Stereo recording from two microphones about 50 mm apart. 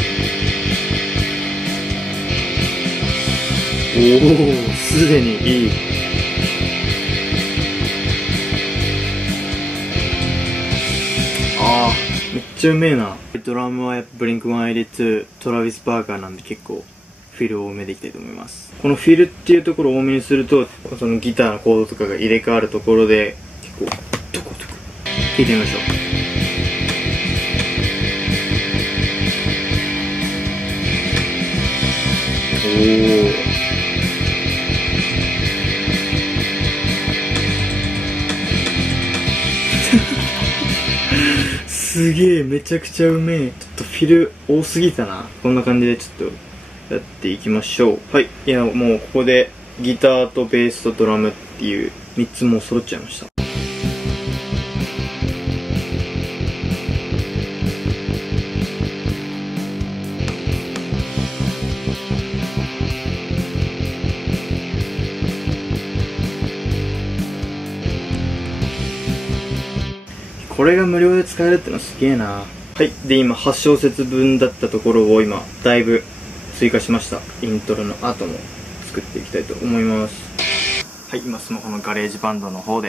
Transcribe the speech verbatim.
おお、すでにいい。あー、めっちゃうめえな。ドラムはやっぱブリンクワンエイティツー、トラビス・バーカーなんで結構フィル多めでいきたいと思います。このフィルっていうところを多めにすると、そのギターのコードとかが入れ替わるところで結構トコトコ聴いてみましょう。おー、すげえ、めちゃくちゃうめえ。ちょっとフィル多すぎたな。こんな感じでちょっとやっていきましょう。はい。いや、もうここでギターとベースとドラムっていうみっつもう揃っちゃいました。これが無料で使えるってのはすげえな。はい。で、今はち小節分だったところを今だいぶ追加しました。イントロの後も作っていきたいと思います。はい。今スマホのガレージバンドの方で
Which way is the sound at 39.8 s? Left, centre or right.
Centre.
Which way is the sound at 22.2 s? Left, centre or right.
Centre.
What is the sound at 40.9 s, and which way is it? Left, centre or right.
Music, left.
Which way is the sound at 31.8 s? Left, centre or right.
Left.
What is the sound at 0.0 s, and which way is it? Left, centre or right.
Music, centre.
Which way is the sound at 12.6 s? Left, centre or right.
Centre.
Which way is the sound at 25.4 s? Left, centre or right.
Centre.